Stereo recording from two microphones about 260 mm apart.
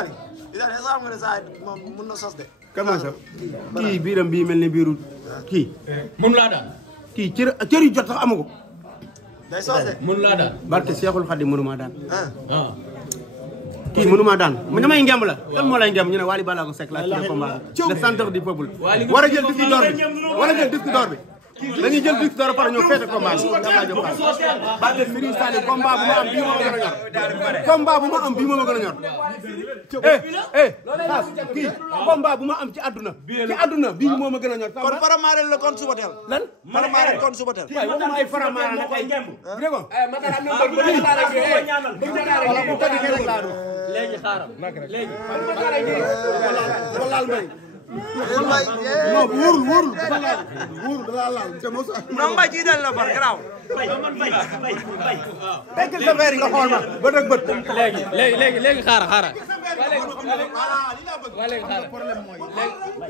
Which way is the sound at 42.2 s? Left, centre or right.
Left.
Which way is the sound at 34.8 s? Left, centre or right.
Left.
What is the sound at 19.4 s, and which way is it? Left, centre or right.
A man's voice, right.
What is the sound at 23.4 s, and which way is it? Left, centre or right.
Speech, right.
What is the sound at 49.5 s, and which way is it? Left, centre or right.
Speech, left.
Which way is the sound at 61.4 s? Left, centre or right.
Left.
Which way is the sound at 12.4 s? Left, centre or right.
Right.